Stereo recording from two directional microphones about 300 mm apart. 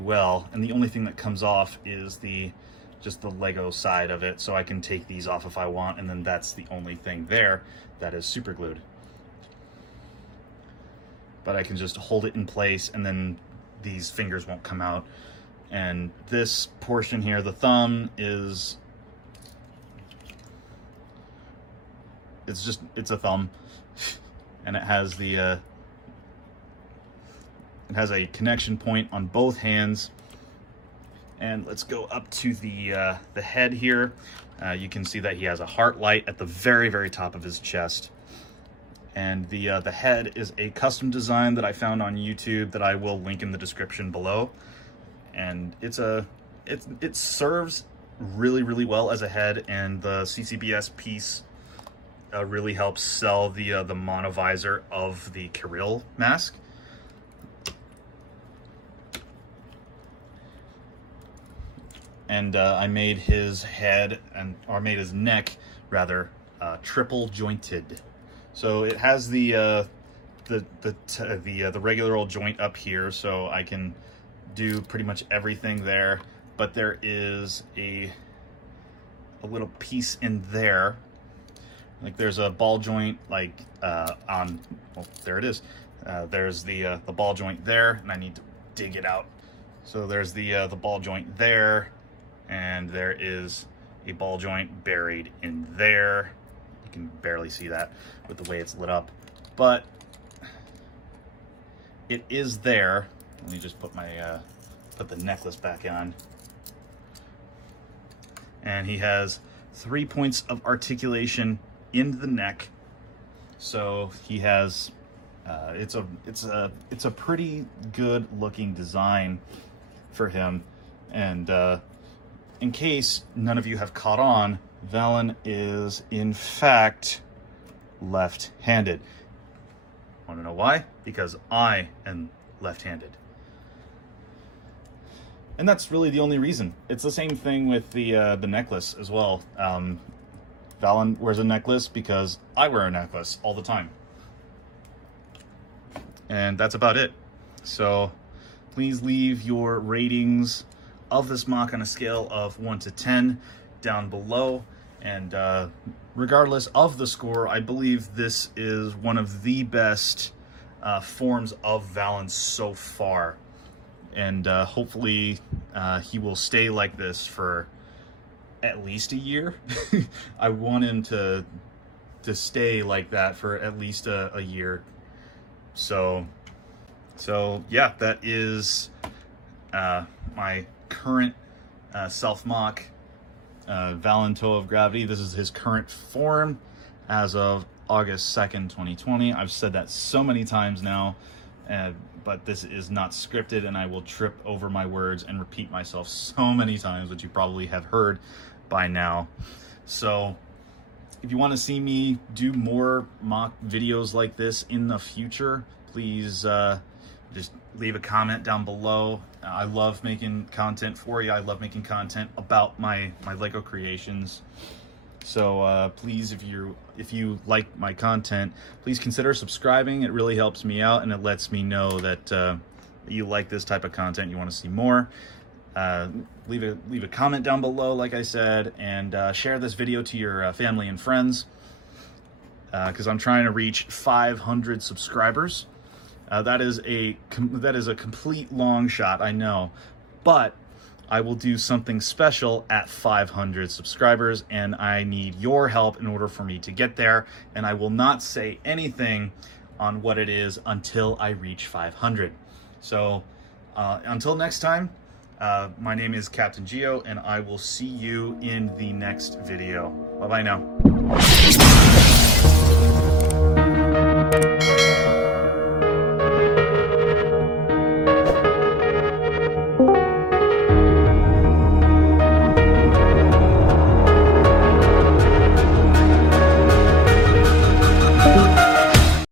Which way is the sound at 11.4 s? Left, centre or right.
Centre.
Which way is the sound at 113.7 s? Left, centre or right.
Centre.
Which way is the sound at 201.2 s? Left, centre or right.
Right.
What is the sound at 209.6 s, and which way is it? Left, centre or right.
Speech, centre.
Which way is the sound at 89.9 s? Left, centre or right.
Centre.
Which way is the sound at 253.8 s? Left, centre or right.
Centre.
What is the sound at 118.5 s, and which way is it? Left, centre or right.
Speech, right.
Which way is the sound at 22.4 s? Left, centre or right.
Centre.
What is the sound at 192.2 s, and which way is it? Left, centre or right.
A man's voice, right.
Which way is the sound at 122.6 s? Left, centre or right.
Centre.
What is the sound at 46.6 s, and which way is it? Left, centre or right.
Speech, centre.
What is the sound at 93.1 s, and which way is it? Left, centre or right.
Speech, centre.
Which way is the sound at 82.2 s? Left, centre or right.
Centre.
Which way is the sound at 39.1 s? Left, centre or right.
Centre.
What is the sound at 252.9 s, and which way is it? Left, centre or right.
Speech, right.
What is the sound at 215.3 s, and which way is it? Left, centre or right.
Speech, right.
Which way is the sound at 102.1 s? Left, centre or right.
Centre.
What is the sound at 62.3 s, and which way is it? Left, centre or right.
Speech, centre.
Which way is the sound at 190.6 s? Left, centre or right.
Right.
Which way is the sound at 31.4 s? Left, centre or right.
Centre.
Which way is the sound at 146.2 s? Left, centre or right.
Centre.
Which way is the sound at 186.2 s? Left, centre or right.
Centre.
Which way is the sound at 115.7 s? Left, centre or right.
Centre.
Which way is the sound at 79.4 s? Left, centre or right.
Centre.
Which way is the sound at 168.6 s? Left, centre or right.
Centre.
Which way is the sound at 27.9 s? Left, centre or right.
Centre.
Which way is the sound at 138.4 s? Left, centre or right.
Centre.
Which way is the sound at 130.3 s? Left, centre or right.
Centre.